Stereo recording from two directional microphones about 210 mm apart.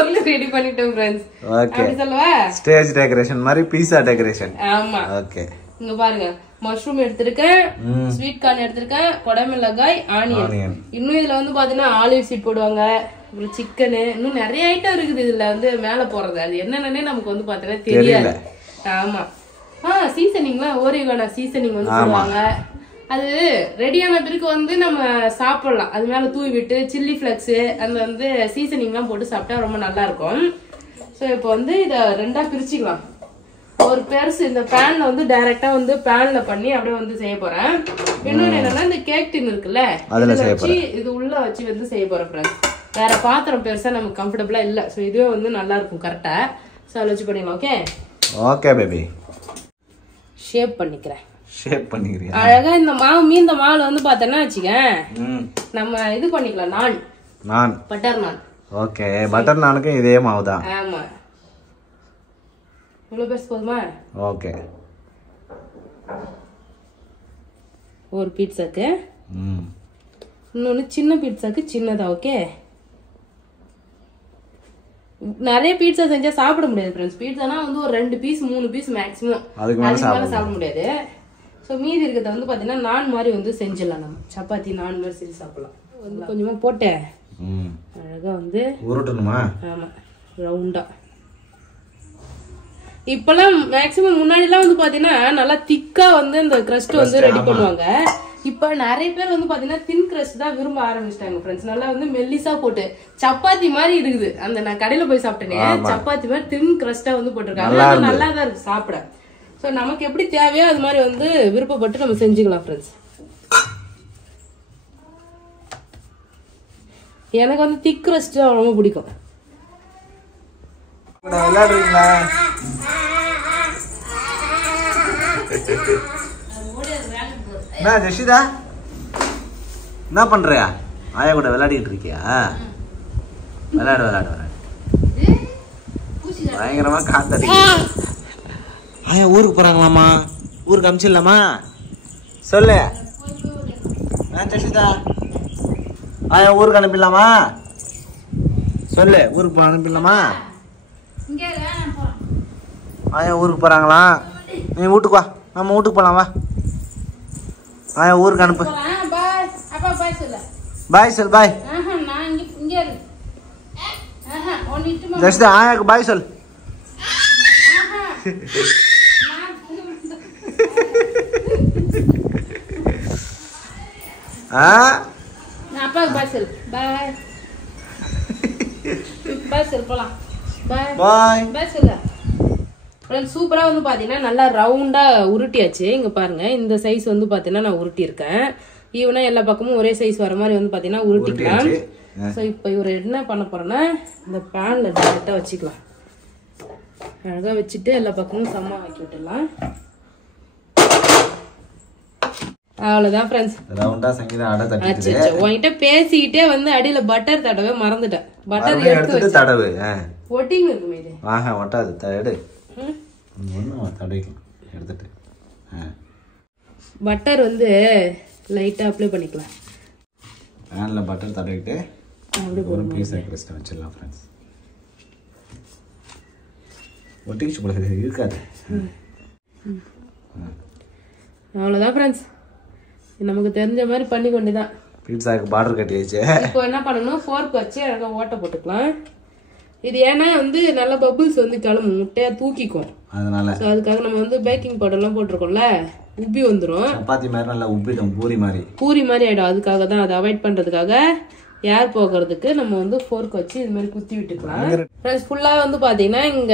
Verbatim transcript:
Ready பண்ணிட்டோம் friends. Okay. அப்படி சொல்லவா? ஸ்டேஜ் டெக்கரேஷன் மாதிரி பீஸா டெக்கரேஷன். ஆமா. ஓகே. இங்க பாருங்க. Mushroom எடுத்துர்க்கேன், sweet corn எடுத்துர்க்கேன், கொடமிளகாய், onion. இன்னும் இதுல வந்து பாத்தீங்கன்னா ஆலிவ் சீட் போடுவாங்க, அப்புறம் சிக்கன், இன்னும் நிறைய ஐட்டம் இருக்குது இதுல வந்து மேல போறது. அது என்னன்னே நமக்கு வந்து பாத்தீங்கன்னா தெரியாது. ஆமா. ஆ சீசனிங்லாம் ஓரிகானா சீசனிங் வந்து போடுவாங்க. அது ரெடியான பிறகு வந்து நம்ம சாப்பிடலாம். அது மேல தூவி விட்டு சில்லி ஃபிளக்ஸ் அந்த வந்து சீசனிங்லாம் போட்டு சாப்பிட்டா ரொம்ப நல்லா இருக்கும். ஸோ இப்போ வந்து இதை ரெண்டா பிரிச்சுக்கலாம். ஒரு பெருசு இந்த பேன்ல வந்து டைரக்டா வந்து பேன்ல பண்ணி அப்படியே வந்து செய்ய போறேன். இன்னொன்னு என்னன்னா இந்த கேக் டின் இருக்குல்ல, அதுல வச்சு இது உள்ள வச்சு வந்து செய்ய போறேன் ஃப்ரெண்ட்ஸ். வேற பாத்திரம் பெருசா நமக்கு கம்ஃபர்டபுளா இல்ல. ஸோ இதுவே வந்து நல்லா இருக்கும் கரெக்டா. ஸோ அதில் வச்சு பண்ணிடலாம். Okay okay baby. ஷேப் பண்ணிக்கிறேன். ஷேப் பண்ணிக்கிறேன் அழகா. இந்த மாவு மீந்த மாவுல வந்து பார்த்தேன்னா வச்சுக்கேன் நம்ம இது பண்ணிக்கலாம். நான் நான் பட்டர் நான். ஓகே பட்டர் நானுக்கு இதே மாவு தான். ஆமா. இவ்வளோ பெருசு போதுமா? ஓகே. ஒரு பீட்சாக்கு இன்னொன்று சின்ன பீட்சாக்கு சின்னதா. ஓகே. நிறைய பீட்சா செஞ்சா சாப்பிட முடியாது ஃப்ரெண்ட்ஸ். பீட்சானா வந்து ஒரு ரெண்டு பீஸ் மூணு பீஸ் மேக்ஸிமம், அதுக்கு மேல சாப்பிட முடியாது. ஸோ மீதி இருக்கிறத வந்து பார்த்தீங்கன்னா நான் மாதிரி வந்து செஞ்சிடலாம். நம்ம சப்பாத்தி நான் மாதிரி செஞ்சு சாப்பிடலாம். வந்து கொஞ்சமா போட்டேன் அழகா வந்து உருட்டணுமா? ஆமா ரவுண்டா. இப்பெல்லாம் மேக்சிமம் முன்னாடி எல்லாம் வந்து பாத்தீங்கன்னா நல்லா திக்கா வந்து இந்த கிரஸ்ட் வந்து ரெடி பண்ணுவாங்க. இப்ப நிறைய பேர் வந்து பாத்தீங்கன்னா தின் கிரஸ்ட் தான் விரும்ப ஆரம்பிச்சிட்டாங்க ஃப்ரெண்ட்ஸ். நல்லா வந்து மெல்லிசா போட்டு சப்பாத்தி மாதிரி இருக்குது. அந்த நான் கடையில போய் சாப்பிட்டேனே சப்பாத்தி மாதிரி தின் கிரஸ்டா வந்து போட்டிருக்காங்க. நல்லா தான் இருக்கு சாப்பிட. சோ நமக்கு எப்படி தேவையோ அது மாதிரி வந்து விருப்பப்பட்டு நம்ம செஞ்சுக்கலாம் ஃப்ரெண்ட்ஸ். எனக்கு வந்து திக் கிரஸ்ட் ரொம்ப பிடிக்கும். விளையாடுறீங்களா? என்ன ஜெஷிதா என்ன பண்றியா? ஆயா கூட விளையாடிட்டு இருக்கியா? விளையாடு விளையாடு விளையாடு. பயங்கரமா காத்தடிக்கு. ஆயா ஊருக்கு போறாங்களாமா? ஊருக்கு அமிச்சிடலாமா? சொல்லு ஜெஷிதா. ஆயா ஊருக்கு அனுப்பிடலாமா? சொல்லு ஊருக்கு அனுப்பிடலாமா? ஆயா ஊருக்கு போறாங்களா? நீ வீட்டுக்கு வா, நம்ம வீட்டுக்கு போலாம் வா. ஆயா ஊருக்கு அனுப்பு. பாய் சொல். பாய் ஜெஷிதா. ஆயாக்கு பாய் சொல். சூப்பரா வந்து பாத்தீங்கன்னா நல்லா ரவுண்டா உருட்டியாச்சு. இங்க பாருங்க இந்த சைஸ் வந்து பாத்தீங்கன்னா நான் உருட்டி இருக்கேன். ஈவனா எல்லா பக்கமும் ஒரே சைஸ் வர மாதிரி வந்து பாத்தீங்கன்னா உருட்டிக்கலாம். சோ இப்போ இவரை என்ன பண்ண போறேன்னா இந்த பேன்ல டைரக்டா வச்சுக்கலாம். அழகா வச்சுட்டு எல்லா பக்கமும் சமமா ஆக்கி விட்டுடலாம். அவ்வளவுதான் ஃப்ரெண்ட்ஸ். ரவுண்டா சங்கீதா அட தட்டிட்டு உன்கிட்ட பேசிக்கிட்டே வந்து அடியில பட்டர் தடவை மறந்துட்டேன். பட்டர் எடுத்து தடவு. ஒட்டிங் இருக்குமே இது. ஆஹா ஒட்டாது. தடவு. ஒண்ணு தடவிக்கலாம் எடுத்துட்டு. பட்டர் வந்து லைட்டா அப்ளை பண்ணிக்கலாம். பேன்ல பட்டர் தடவிட்டு அப்படியே ஒரு பீஸ் கிறிஸ்ட் வச்சிடலாம் ஃப்ரெண்ட்ஸ். ஒட்டிச்சு போல இருக்காது. அவ்வளவுதான் ஃப்ரெண்ட்ஸ். நமக்கு தெரிஞ்ச மாதிரி பண்ணி கொண்டுதான் பீட்சாக்கு பார்டர் கட்டியாச்சு. இப்போ என்ன பண்ணணும், ஃபோர்க் வச்சு அழகா ஓட்டை போட்டுக்கலாம். இது ஏன்னா வந்து நல்ல பபிள்ஸ் வந்து கிளம்பும், முட்டையா தூக்கிக்கும். அதனால சோ அதுக்காக நம்ம வந்து பேக்கிங் பவுடர் எல்லாம் போட்டுருக்கோம்ல, உப்பி வந்துரும். சப்பாத்தி மாதிரி நல்லா உப்பிடும், பூரி மாதிரி பூரி மாதிரி ஆயிடும். அதுக்காக தான், அதை அவாய்ட் பண்றதுக்காக ஏர் போகிறதுக்கு நம்ம வந்து ஃபோர்க் வச்சு இது மாதிரி குத்தி விட்டுக்கலாம். ஃப்ரெண்ட்ஸ் ஃபுல்லா வந்து பாத்தீங்கன்னா இங்க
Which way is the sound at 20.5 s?
5° left (ahead or behind).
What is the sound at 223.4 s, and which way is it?
Speech, 10° left (ahead or behind).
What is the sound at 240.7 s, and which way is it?
Speech, 40° right (ahead or behind).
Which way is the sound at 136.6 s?
10° left (ahead or behind).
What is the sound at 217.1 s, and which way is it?
A woman's voice, 35° right (ahead or behind).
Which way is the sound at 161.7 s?
5° left (ahead or behind).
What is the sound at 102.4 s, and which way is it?
A woman's voice, centre (ahead or behind).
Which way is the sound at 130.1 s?
5° left (ahead or behind).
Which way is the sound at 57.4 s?
15° left (ahead or behind).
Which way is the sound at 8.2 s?
40° right (ahead or behind).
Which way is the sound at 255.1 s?
20° right (ahead or behind).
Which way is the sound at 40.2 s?
15° left (ahead or behind).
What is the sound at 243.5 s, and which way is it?
Speech, 35° right (ahead or behind).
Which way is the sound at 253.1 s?
15° right (ahead or behind).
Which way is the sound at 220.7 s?
10° left (ahead or behind).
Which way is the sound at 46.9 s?
5° left (ahead or behind).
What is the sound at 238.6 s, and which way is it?
A woman's voice, 30° right (ahead or behind).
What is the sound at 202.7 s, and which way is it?
A woman's voice, 25° right (ahead or behind).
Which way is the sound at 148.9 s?
50° left (ahead or behind).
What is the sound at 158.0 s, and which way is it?
Speech, 15° left (ahead or behind).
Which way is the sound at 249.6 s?
30° right (ahead or behind).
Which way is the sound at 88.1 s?
35° right (ahead or behind).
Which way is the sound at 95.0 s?
30° right (ahead or behind).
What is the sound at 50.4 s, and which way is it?
A woman's voice, 25° right (ahead or behind).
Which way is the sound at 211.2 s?
15° left (ahead or behind).